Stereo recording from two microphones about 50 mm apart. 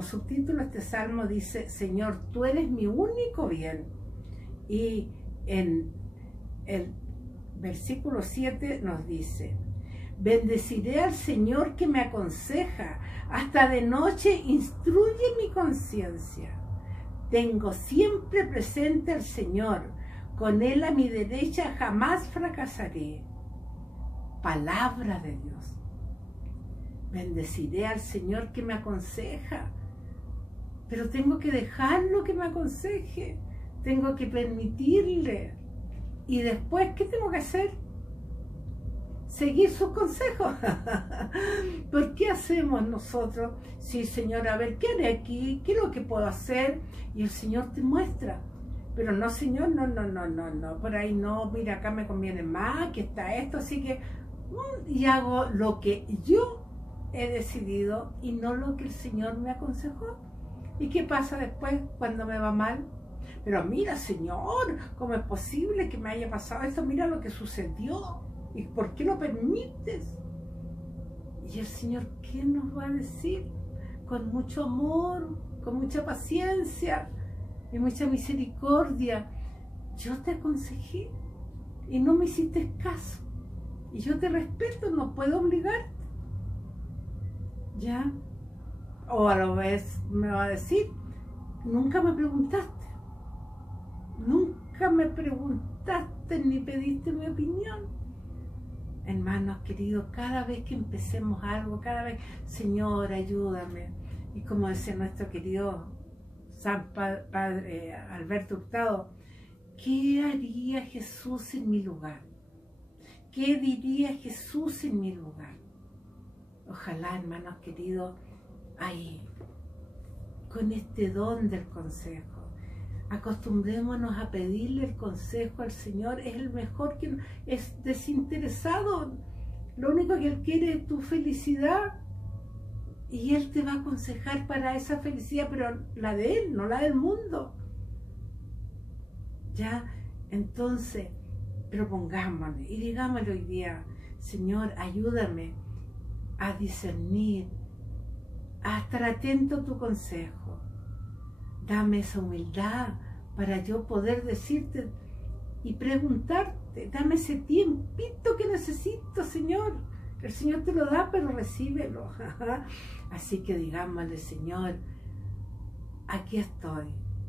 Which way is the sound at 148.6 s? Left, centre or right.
Centre.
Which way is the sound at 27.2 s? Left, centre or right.
Centre.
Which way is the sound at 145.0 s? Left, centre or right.
Centre.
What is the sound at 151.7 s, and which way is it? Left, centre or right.
A woman's voice, centre.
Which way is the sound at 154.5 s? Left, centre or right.
Centre.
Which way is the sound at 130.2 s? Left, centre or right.
Centre.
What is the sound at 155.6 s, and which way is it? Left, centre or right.
A woman's voice, centre.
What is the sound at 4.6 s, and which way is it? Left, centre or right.
Speech, centre.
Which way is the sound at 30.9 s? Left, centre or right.
Centre.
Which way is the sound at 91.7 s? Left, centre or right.
Centre.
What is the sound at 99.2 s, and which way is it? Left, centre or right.
A woman's voice, centre.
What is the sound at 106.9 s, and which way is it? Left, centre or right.
A woman's voice, centre.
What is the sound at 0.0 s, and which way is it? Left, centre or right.
A woman's voice, centre.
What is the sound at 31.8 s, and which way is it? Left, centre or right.
A woman's voice, centre.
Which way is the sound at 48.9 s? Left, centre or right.
Centre.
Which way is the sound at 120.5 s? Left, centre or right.
Centre.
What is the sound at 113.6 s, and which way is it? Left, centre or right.
A woman's voice, centre.